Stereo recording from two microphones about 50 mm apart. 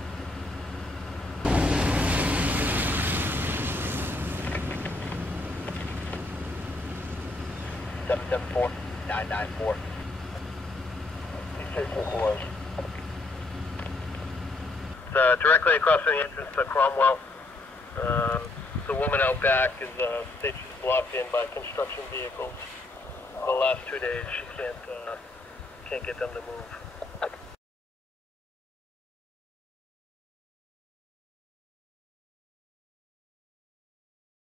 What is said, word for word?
seven seven four, nine nine four. Uh, directly across from the entrance to Cromwell. Uh, the woman out back is uh, states she's blocked in by construction vehicles. The last two days she can't uh, can't get them to move.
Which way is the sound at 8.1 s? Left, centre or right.
Left.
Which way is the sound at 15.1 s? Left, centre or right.
Left.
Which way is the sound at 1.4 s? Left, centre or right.
Right.